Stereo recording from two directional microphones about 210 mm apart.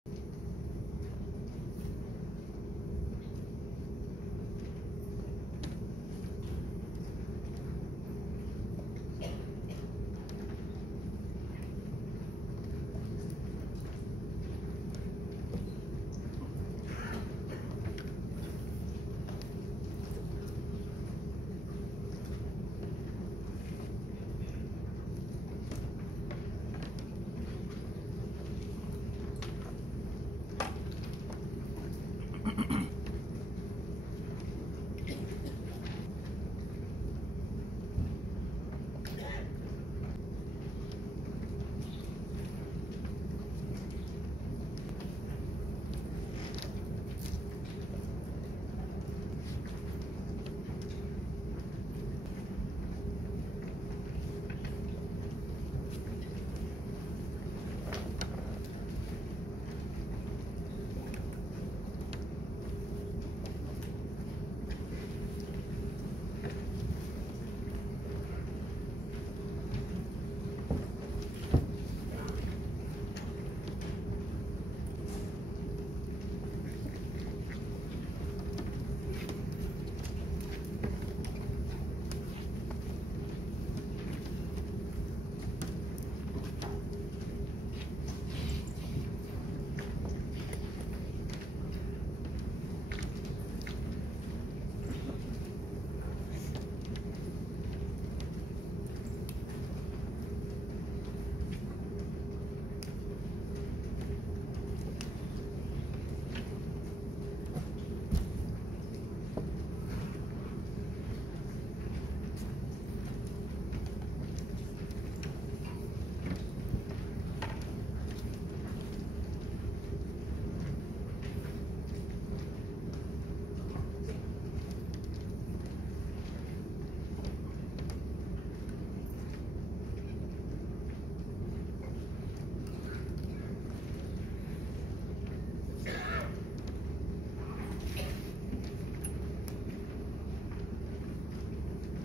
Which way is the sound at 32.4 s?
25° right (ahead or behind).